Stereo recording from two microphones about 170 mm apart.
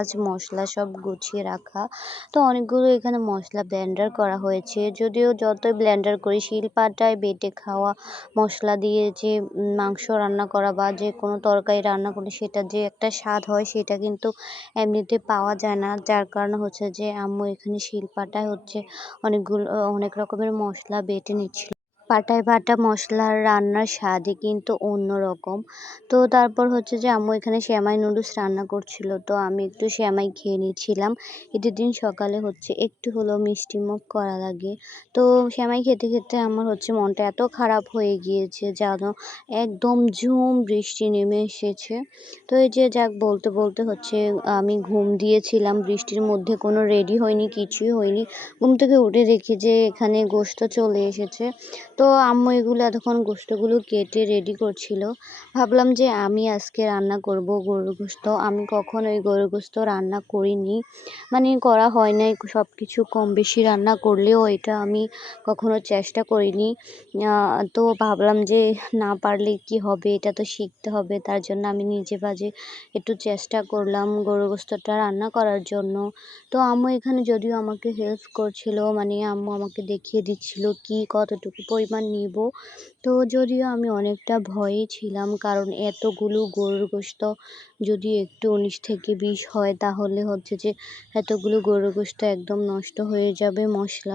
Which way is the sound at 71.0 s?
Centre (ahead or behind).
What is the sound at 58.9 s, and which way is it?
Speech, 20° right (ahead or behind).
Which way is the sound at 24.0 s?
5° left (ahead or behind).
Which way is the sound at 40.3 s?
10° right (ahead or behind).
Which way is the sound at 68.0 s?
20° right (ahead or behind).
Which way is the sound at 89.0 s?
20° left (ahead or behind).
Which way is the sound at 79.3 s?
15° right (ahead or behind).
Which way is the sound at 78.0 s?
10° right (ahead or behind).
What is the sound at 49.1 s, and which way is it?
Speech, 10° right (ahead or behind).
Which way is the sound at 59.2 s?
Centre (ahead or behind).